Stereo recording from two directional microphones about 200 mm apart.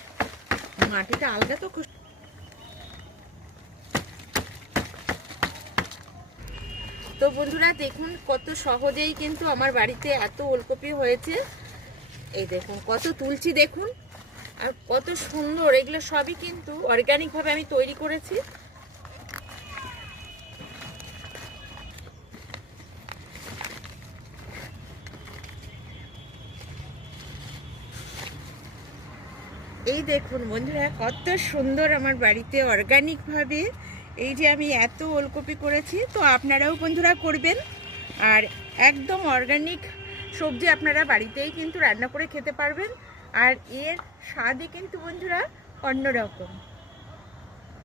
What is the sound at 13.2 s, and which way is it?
A woman's voice, 50° right (ahead or behind).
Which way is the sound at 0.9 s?
40° right (ahead or behind).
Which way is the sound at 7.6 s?
55° right (ahead or behind).